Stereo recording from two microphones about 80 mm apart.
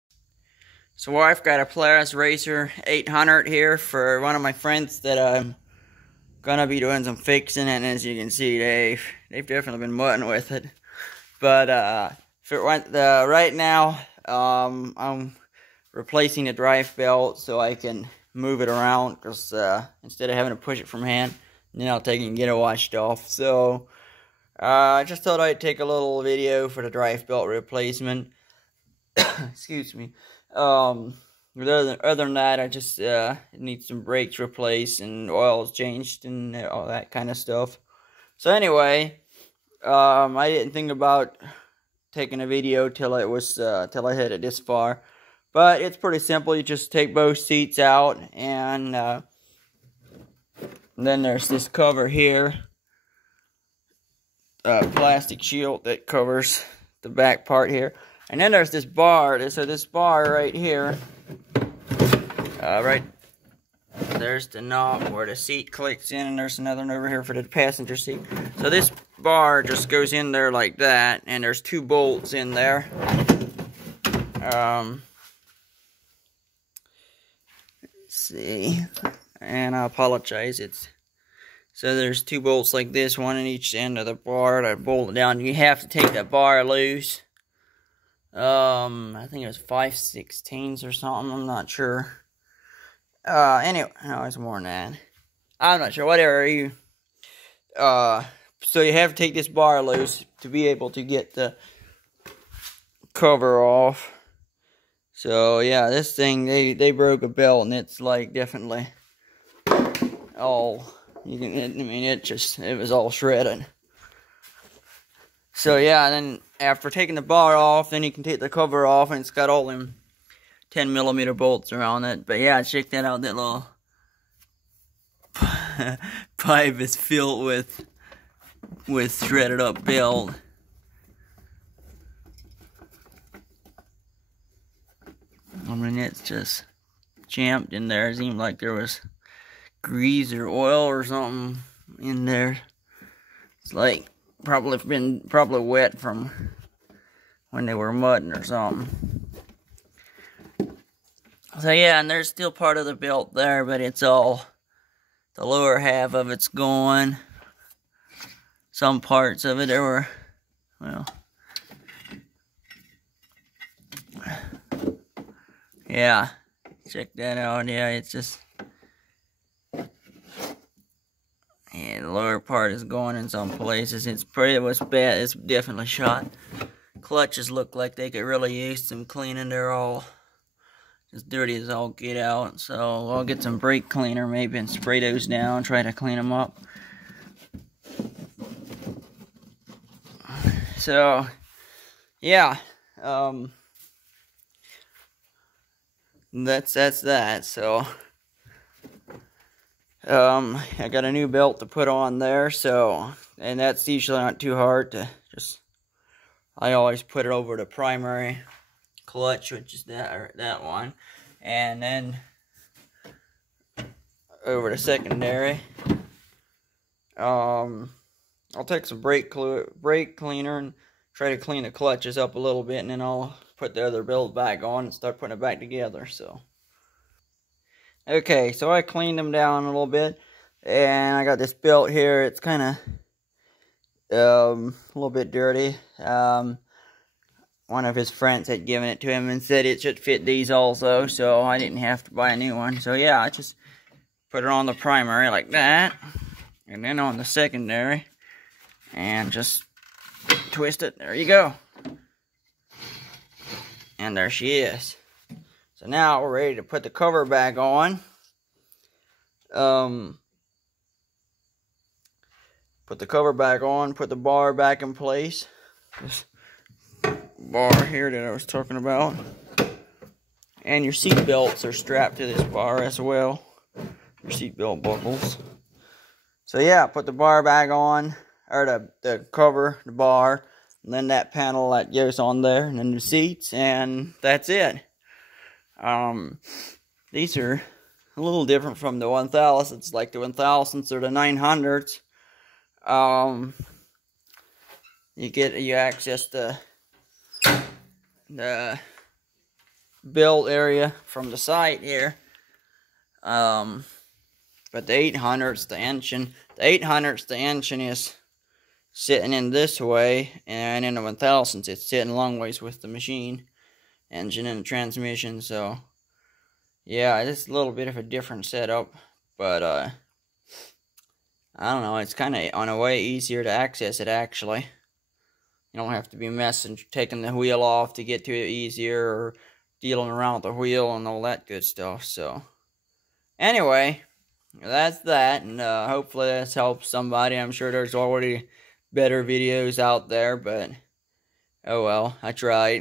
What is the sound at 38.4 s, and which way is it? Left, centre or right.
Speech, centre.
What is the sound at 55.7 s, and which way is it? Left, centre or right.
Speech, left.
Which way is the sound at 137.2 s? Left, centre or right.
Centre.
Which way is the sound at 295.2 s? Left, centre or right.
Left.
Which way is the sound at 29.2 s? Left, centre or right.
Left.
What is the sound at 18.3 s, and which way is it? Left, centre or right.
Speech, left.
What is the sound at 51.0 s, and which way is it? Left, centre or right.
Speech, left.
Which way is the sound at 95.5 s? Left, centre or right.
Right.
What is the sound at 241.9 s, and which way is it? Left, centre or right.
Speech, left.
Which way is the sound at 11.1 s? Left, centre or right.
Left.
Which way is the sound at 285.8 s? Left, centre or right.
Centre.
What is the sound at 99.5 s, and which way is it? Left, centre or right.
Speech, left.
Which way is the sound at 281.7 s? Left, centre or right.
Left.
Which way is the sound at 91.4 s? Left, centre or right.
Left.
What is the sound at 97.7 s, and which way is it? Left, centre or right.
Speech, centre.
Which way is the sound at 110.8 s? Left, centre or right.
Left.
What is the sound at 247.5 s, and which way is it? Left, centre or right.
Speech, centre.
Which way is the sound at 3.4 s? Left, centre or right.
Centre.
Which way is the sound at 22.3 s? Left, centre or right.
Centre.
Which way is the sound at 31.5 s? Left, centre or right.
Left.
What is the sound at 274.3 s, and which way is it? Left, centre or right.
Speech, centre.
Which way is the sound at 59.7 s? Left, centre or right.
Left.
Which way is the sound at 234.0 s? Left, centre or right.
Left.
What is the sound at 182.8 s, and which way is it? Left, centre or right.
Speech, centre.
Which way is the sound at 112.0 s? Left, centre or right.
Left.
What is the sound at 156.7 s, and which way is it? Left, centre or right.
Speech, right.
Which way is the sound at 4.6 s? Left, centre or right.
Left.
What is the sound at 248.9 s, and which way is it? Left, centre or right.
Speech, centre.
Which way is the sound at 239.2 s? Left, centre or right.
Left.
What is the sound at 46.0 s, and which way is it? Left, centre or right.
Speech, left.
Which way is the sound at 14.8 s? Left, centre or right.
Left.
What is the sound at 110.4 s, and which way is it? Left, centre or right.
Speech, left.